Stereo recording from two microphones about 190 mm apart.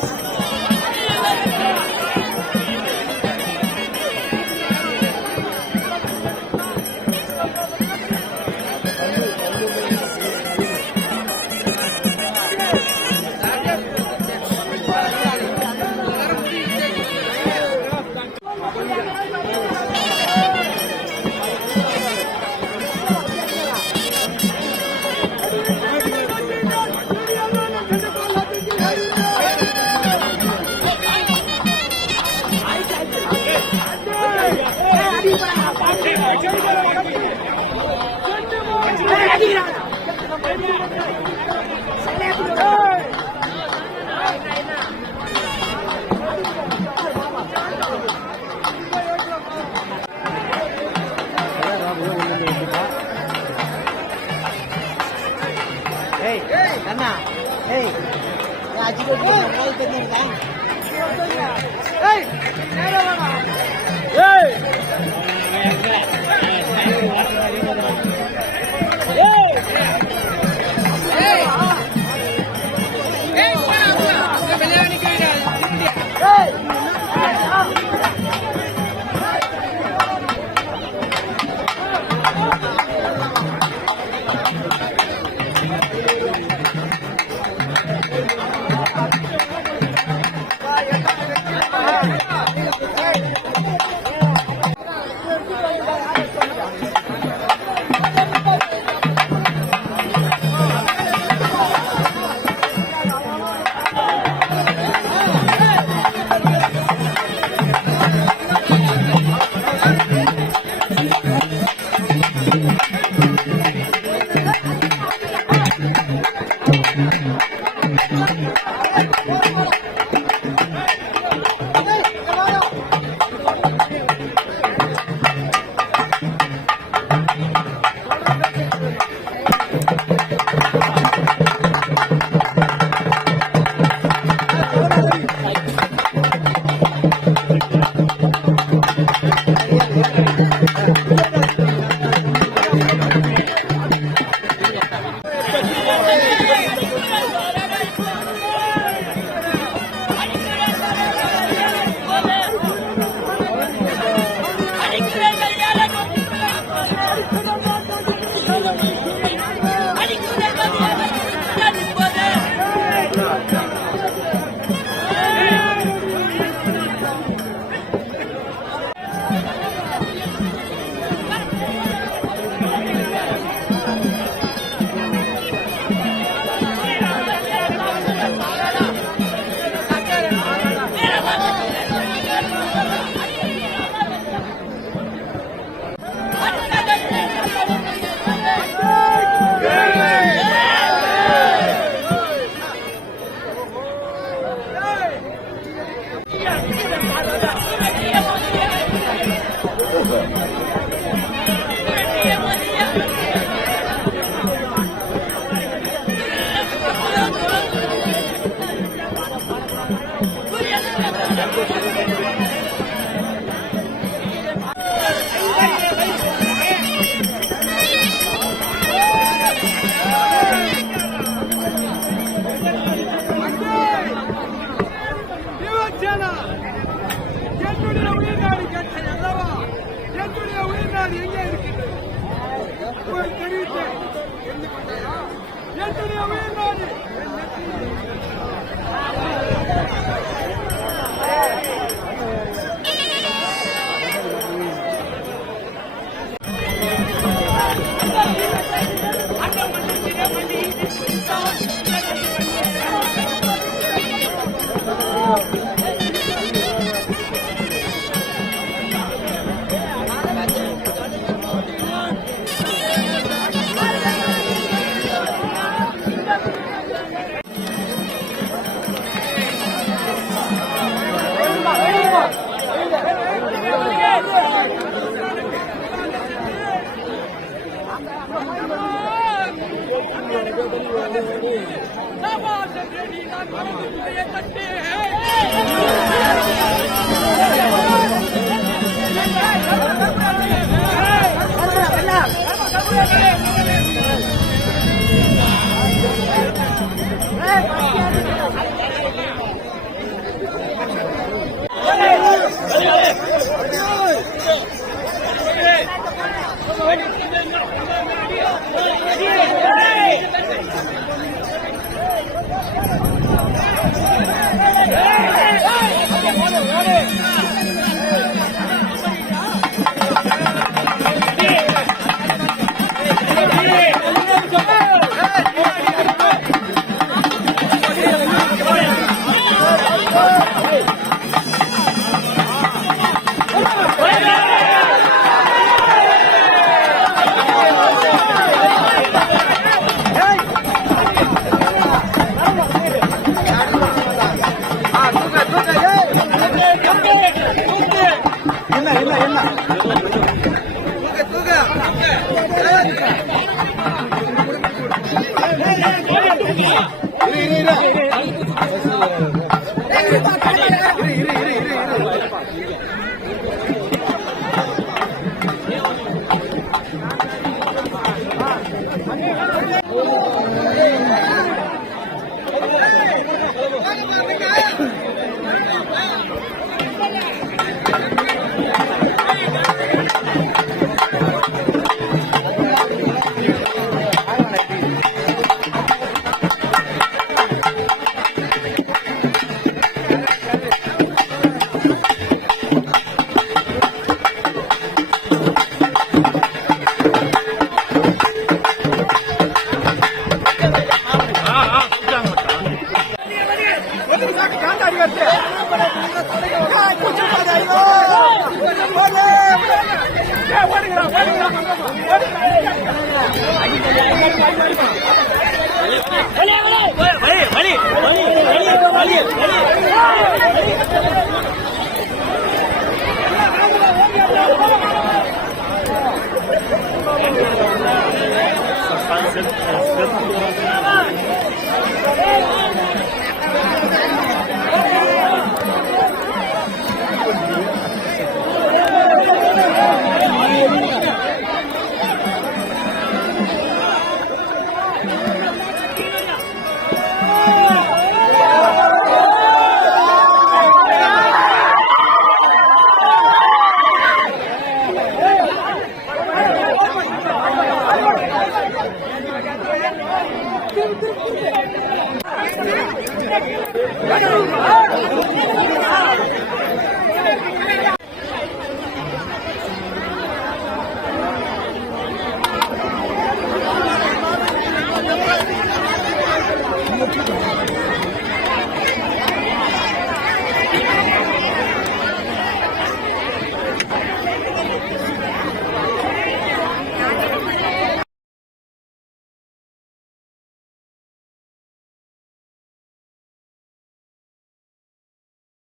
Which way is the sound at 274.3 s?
20° right (ahead or behind).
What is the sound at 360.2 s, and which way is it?
Chatter, 50° left (ahead or behind).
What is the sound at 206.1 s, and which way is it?
Music, 5° left (ahead or behind).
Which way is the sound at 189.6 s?
5° right (ahead or behind).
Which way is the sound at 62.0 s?
Centre (ahead or behind).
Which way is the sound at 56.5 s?
55° left (ahead or behind).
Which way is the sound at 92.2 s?
35° left (ahead or behind).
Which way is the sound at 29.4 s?
5° left (ahead or behind).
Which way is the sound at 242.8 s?
5° right (ahead or behind).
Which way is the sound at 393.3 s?
30° right (ahead or behind).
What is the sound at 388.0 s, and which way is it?
Music, 50° right (ahead or behind).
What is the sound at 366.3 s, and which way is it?
Clip-clop, 25° left (ahead or behind).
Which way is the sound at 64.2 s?
Centre (ahead or behind).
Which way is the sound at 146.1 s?
50° right (ahead or behind).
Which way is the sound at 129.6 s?
Centre (ahead or behind).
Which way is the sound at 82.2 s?
10° left (ahead or behind).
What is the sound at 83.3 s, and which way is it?
Music, 20° left (ahead or behind).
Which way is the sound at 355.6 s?
40° left (ahead or behind).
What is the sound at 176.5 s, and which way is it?
Music, 5° left (ahead or behind).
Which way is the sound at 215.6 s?
50° right (ahead or behind).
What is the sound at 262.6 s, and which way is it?
Bagpipes, centre (ahead or behind).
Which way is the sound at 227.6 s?
Centre (ahead or behind).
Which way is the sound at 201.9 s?
5° left (ahead or behind).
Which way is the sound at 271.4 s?
Centre (ahead or behind).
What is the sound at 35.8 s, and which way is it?
Jingle bell, 40° right (ahead or behind).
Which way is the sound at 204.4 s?
10° left (ahead or behind).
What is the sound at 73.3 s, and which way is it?
Music, 55° left (ahead or behind).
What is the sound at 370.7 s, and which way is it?
Chatter, 55° left (ahead or behind).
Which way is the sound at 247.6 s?
Centre (ahead or behind).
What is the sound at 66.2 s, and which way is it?
Music, 60° left (ahead or behind).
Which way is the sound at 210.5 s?
5° left (ahead or behind).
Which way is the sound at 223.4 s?
Centre (ahead or behind).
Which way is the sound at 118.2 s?
50° right (ahead or behind).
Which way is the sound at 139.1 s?
40° right (ahead or behind).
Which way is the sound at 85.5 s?
40° left (ahead or behind).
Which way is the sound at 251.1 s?
Centre (ahead or behind).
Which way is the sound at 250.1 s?
Centre (ahead or behind).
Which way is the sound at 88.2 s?
60° left (ahead or behind).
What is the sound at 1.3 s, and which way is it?
Music, 5° left (ahead or behind).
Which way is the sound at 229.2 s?
Centre (ahead or behind).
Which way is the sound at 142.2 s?
65° right (ahead or behind).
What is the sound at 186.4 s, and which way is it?
Music, centre (ahead or behind).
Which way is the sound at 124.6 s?
10° right (ahead or behind).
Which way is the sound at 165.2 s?
5° left (ahead or behind).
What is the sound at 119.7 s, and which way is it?
Music, 50° right (ahead or behind).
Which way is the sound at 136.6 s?
20° right (ahead or behind).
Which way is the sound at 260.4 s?
Centre (ahead or behind).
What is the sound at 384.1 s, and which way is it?
Music, 40° right (ahead or behind).